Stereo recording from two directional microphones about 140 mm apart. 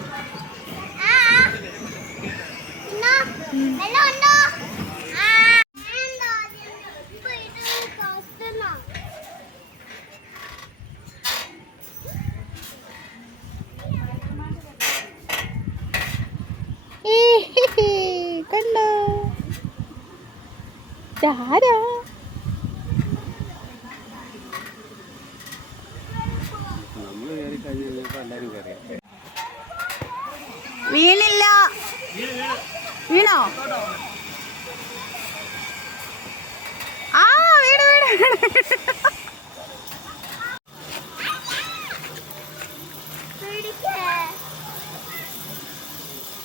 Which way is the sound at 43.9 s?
5° right (ahead or behind).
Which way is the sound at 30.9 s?
25° left (ahead or behind).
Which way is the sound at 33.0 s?
25° left (ahead or behind).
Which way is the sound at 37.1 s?
20° left (ahead or behind).